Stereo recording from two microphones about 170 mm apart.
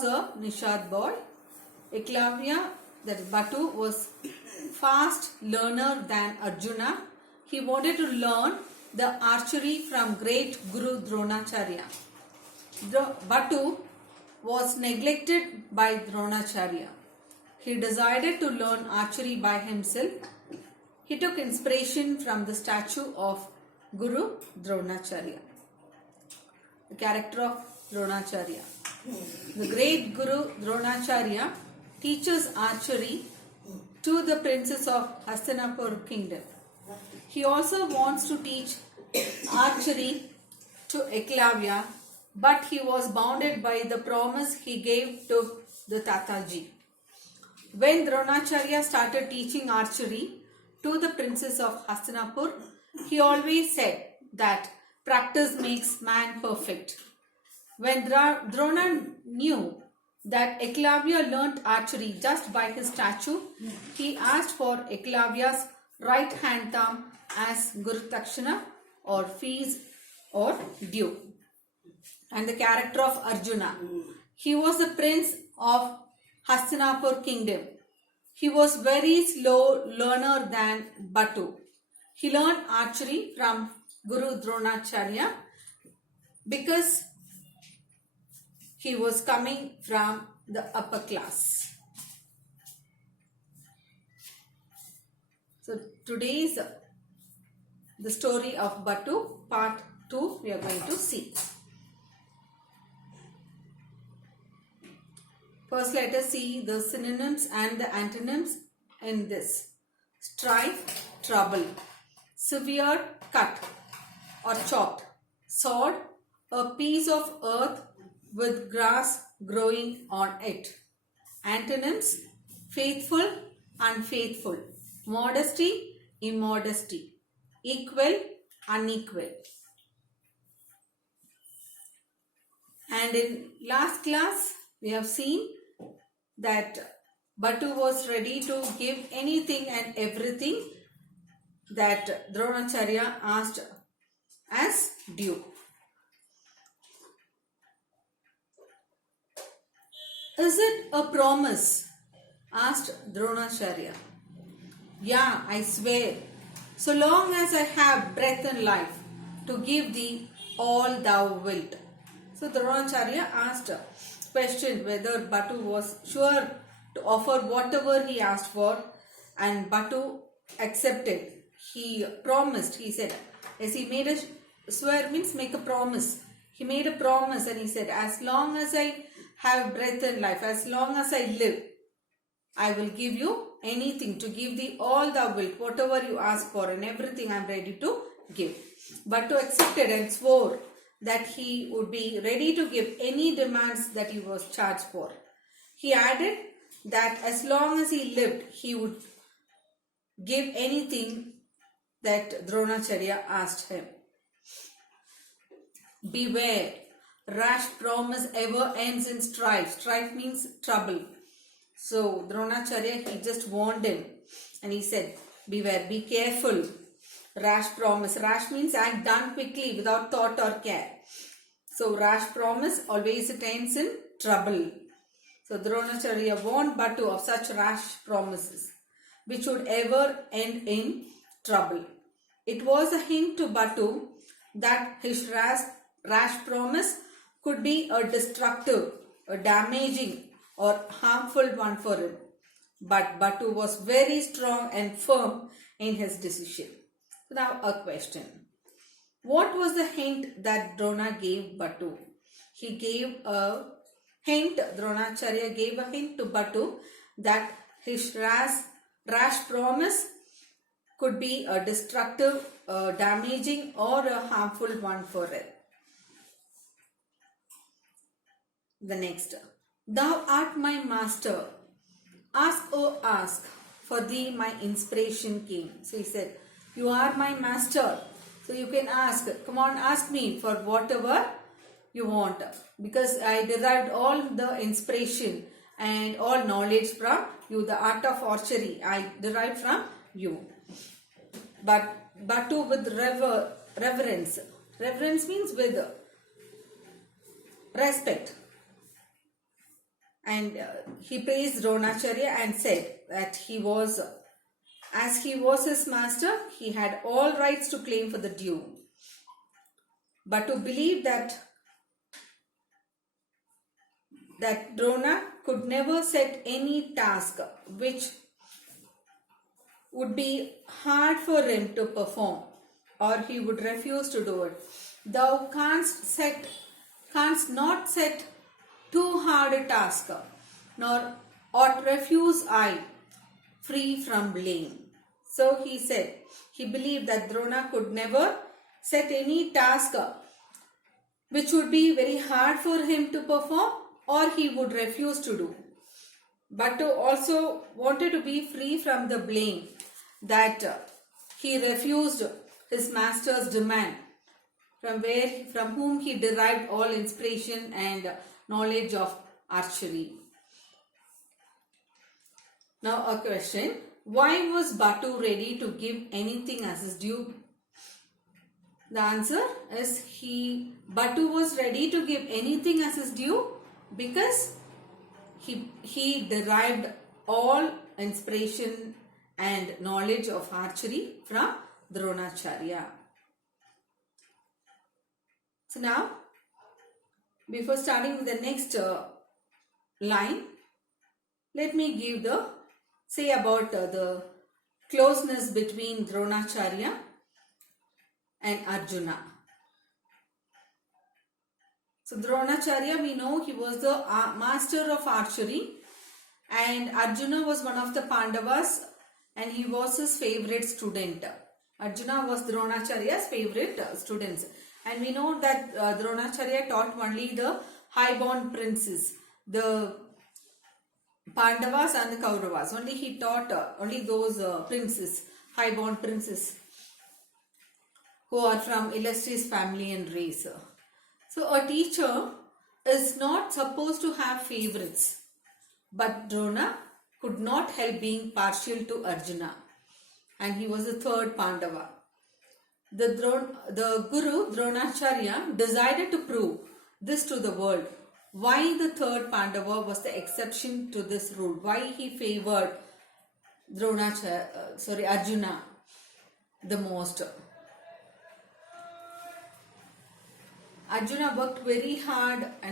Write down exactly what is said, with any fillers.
of Nishad boy. Eklavya, that is Batu, was fast learner than Arjuna. He wanted to learn the archery from great Guru Dronacharya. Batu was neglected by Dronacharya. He decided to learn archery by himself. He took inspiration from the statue of Guru Dronacharya. The character of Dronacharya. The great Guru Dronacharya teaches archery to the princes of Hastinapur kingdom. He also wants to teach archery to Eklavya, but he was bounded by the promise he gave to the Tataji. When Dronacharya started teaching archery to the princes of Hastinapur, he always said that practice makes man perfect. When Drona knew that Eklavya learnt archery just by his statue, he asked for Eklavya's right hand thumb as Guru Takshana or fees or due. And the character of Arjuna. He was the prince of Hastinapur kingdom. He was very slow learner than Batu. He learned archery from Guru Dronacharya because he was coming from the upper class. So today's the story of Batu, part two, we are going to see. First, let us see the synonyms and the antonyms in this. Strife, trouble. Severe, cut or chopped. Sod, a piece of earth with grass growing on it. Antonyms: faithful, unfaithful. Modesty, immodesty. Equal, unequal. And in last class, we have seen that Batu was ready to give anything and everything that Dronacharya asked as due. Is it a promise? Asked Dronacharya. Yeah, I swear, so long as I have breath and life, to give thee all thou wilt. So Dronacharya asked a question whether Batu was sure to offer whatever he asked for, and Batu accepted. He promised, he said, as he made a swear means make a promise. He made a promise and he said, as long as I have breath and life, as long as I live, I will give you anything, to give thee all thou wilt, whatever you ask for, and everything I am ready to give. Batu accepted and swore that he would be ready to give any demands that he was charged for. He added that as long as he lived, he would give anything that Dronacharya asked him. Beware, rash promise ever ends in strife. Strife means trouble. So Dronacharya, he just warned him and he said, beware, be careful. Rash promise. Rash means act done quickly without thought or care. So rash promise, always it ends in trouble. So Dronacharya warned Batu of such rash promises, which would ever end in trouble. It was a hint to Batu that his rash, rash promise could be a destructive, a damaging or harmful one for him. But Batu was very strong and firm in his decision. Now a question. What was the hint that Drona gave Batu? He gave a hint, Dronacharya gave a hint to Batu that his rash, rash promise could be a destructive, uh, damaging or a harmful one for it. The next. Thou art my master. Ask, oh ask. For thee my inspiration came. So he said, you are my master. So you can ask. Come on, ask me for whatever you want. Because I derived all the inspiration and all knowledge from you. The art of archery I derived from you. But Batu with rever, reverence. Reverence means with respect. And uh, he praised Dronacharya and said that he was, as he was his master, he had all rights to claim for the due. Batu believed that, that Drona could never set any task which would be hard for him to perform, or he would refuse to do it. Thou canst set, canst not set too hard a task, nor ought refuse I, free from blame. So he said, he believed that Drona could never set any task which would be very hard for him to perform, or he would refuse to do. Batu also wanted to be free from the blame that he refused his master's demand, from where, from whom he derived all inspiration and knowledge of archery. Now a question. Why was Batu ready to give anything as his due? The answer is he, Batu was ready to give anything as his due because he, he derived all inspiration and knowledge of archery from Dronacharya. So now, before starting with the next uh, line, let me give the, say about uh, the closeness between Dronacharya and Arjuna. So Dronacharya, we know he was the uh, master of archery, and Arjuna was one of the Pandavas and he was his favorite student. Arjuna was Dronacharya's favorite uh, student. And we know that uh, Dronacharya taught only the high-born princes, the Pandavas and the Kauravas. Only he taught uh, only those uh, princes, high-born princes, who are from illustrious family and race. So a teacher is not supposed to have favorites, but Drona could not help being partial to Arjuna, and he was the third Pandava. The, Dron, the Guru Dronacharya decided to prove this to the world. Why the third Pandava was the exception to this rule? Why he favored Dronacharya, uh, sorry, Arjuna the most? Arjuna worked very hard and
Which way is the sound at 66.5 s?
40° right (ahead or behind).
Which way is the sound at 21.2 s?
40° right (ahead or behind).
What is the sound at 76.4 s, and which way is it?
A woman's voice, 40° right (ahead or behind).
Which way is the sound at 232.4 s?
40° right (ahead or behind).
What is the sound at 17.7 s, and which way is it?
A woman's voice, 35° right (ahead or behind).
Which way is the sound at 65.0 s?
40° right (ahead or behind).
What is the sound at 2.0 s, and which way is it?
A woman's voice, 40° right (ahead or behind).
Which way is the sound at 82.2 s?
40° right (ahead or behind).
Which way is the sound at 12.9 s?
40° right (ahead or behind).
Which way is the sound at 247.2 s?
40° right (ahead or behind).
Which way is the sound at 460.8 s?
45° right (ahead or behind).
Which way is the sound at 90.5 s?
35° right (ahead or behind).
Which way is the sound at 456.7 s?
40° right (ahead or behind).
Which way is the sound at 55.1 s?
35° right (ahead or behind).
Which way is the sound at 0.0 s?
40° right (ahead or behind).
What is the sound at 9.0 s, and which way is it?
A woman's voice, 40° right (ahead or behind).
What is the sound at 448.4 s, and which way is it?
A woman's voice, 40° right (ahead or behind).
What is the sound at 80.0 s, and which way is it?
A woman's voice, 40° right (ahead or behind).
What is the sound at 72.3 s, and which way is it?
A woman's voice, 40° right (ahead or behind).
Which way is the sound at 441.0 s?
40° right (ahead or behind).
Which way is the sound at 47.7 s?
40° right (ahead or behind).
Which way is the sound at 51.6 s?
40° right (ahead or behind).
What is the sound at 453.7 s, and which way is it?
A woman's voice, 40° right (ahead or behind).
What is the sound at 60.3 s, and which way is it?
A woman's voice, 35° right (ahead or behind).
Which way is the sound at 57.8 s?
40° right (ahead or behind).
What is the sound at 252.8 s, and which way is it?
Speech, 35° right (ahead or behind).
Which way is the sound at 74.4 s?
40° right (ahead or behind).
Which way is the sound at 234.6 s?
35° right (ahead or behind).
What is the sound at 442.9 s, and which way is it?
A woman's voice, 40° right (ahead or behind).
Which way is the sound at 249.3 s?
40° right (ahead or behind).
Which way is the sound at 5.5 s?
40° right (ahead or behind).